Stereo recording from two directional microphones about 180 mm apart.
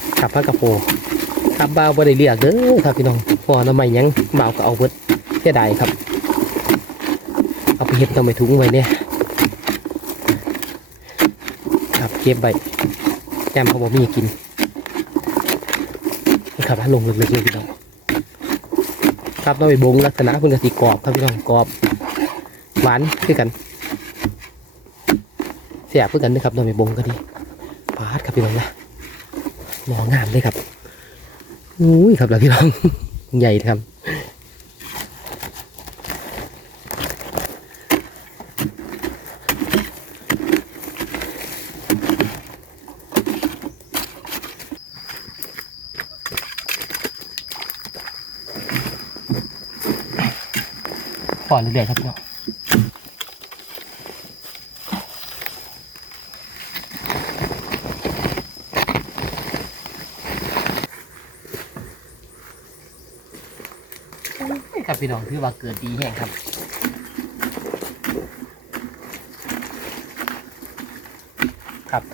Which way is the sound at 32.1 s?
85° left.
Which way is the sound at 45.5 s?
50° left (ahead or behind).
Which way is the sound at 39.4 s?
45° left (ahead or behind).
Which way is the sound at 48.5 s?
50° left (ahead or behind).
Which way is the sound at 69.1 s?
50° left (ahead or behind).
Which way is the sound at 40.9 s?
55° left (ahead or behind).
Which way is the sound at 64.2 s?
55° left (ahead or behind).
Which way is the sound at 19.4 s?
70° left (ahead or behind).